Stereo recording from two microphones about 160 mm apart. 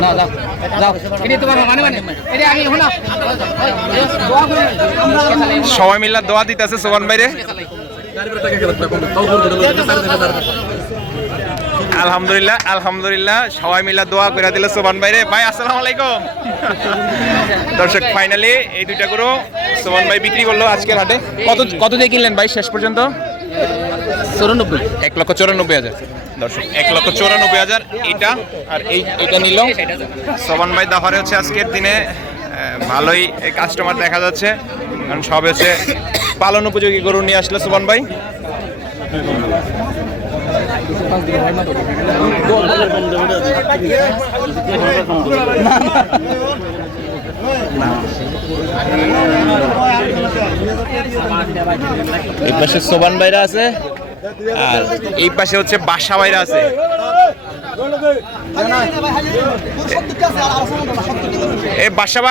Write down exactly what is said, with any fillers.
যাও যাও যাও এটি তোমার মানে মানে এটি আগে হলো দোয়া করে সবাই মিলে দোয়া দিতেছে সোবান ভাইরে আলহামদুলিল্লাহ আলহামদুলিল্লাহ সবাই মিলে দোয়া করে দিল সোবান ভাইরে ভাই আসসালামু আলাইকুম দর্শক ফাইনালি এই দুইটা গরু সোবান ভাই বিক্রি করলো আজকের হাটে কত কত দিয়ে কিনলেন ভাই শেষ পর্যন্ত চুরানব্বই এক লক্ষ চুরানব্বই হাজার দর্শক এক লক্ষ চুরানব্বই হাজার এটা আর এই এটা নিল সোবান ভাই দাফারে হচ্ছে আজকের দিনে ভালোই কাস্টমার দেখা যাচ্ছে কারণ সব হচ্ছে পালন উপযোগী গরু নিয়ে আসলো সোবান ভাই এই পাশে সোবান ভাইরা আছে আর এই পাশে হচ্ছে বাসা ভাইরা আছে এ বাসা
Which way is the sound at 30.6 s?
Centre (ahead or behind).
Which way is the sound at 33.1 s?
10° left (ahead or behind).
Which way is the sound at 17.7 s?
10° left (ahead or behind).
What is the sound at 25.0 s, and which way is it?
Speech, 25° left (ahead or behind).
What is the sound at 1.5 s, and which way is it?
Speech, 80° left.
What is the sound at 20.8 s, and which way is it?
Speech, 25° left (ahead or behind).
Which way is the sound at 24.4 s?
40° left (ahead or behind).